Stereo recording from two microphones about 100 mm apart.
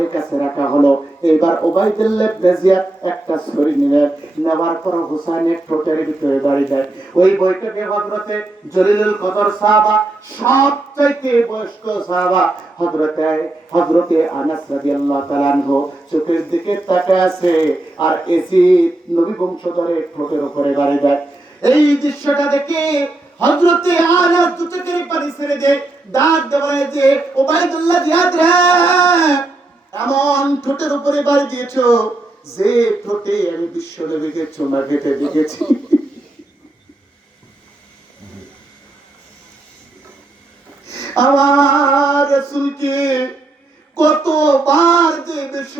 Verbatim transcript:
কাছে রাখা হলো। এবার ওবাইদুল্লাহ ইবনে জিয়াদ একটা ছুরি নিলেন, নেওয়ার পর হুসাইনের ঠোঁটের ভিতরে বাড়ি দেয়। ওই বৈঠকে হযরতে জলিলুল কদর সাহাবা, সবচাইতে বয়স্ক সাহাবা হযরতে হযরতে আনাস রাদিয়াল্লাহু তাআলা আনহু চোখের দিকে তাকায় আছে, আর এসিড নবী বংশধরের ঠোঁটের উপরে বাড়ি দেয়। এই দৃশ্যটা দেখে হযরতে আনাস দুচোখের পানি ছেড়ে দেয়, ডাক দেয় যে ওবাইদুল্লাহ জিয়াদ রে, এমন ঠোঁটের উপরে বাড়ি দিয়েছো যে ঠোঁটে আমি বিশ্ব নবীকে চুমা খেতে দেখেছি। আমার রাসূলকে কতবার যে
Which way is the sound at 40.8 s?
30° left (ahead or behind).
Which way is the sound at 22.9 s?
25° left (ahead or behind).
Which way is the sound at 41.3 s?
30° left (ahead or behind).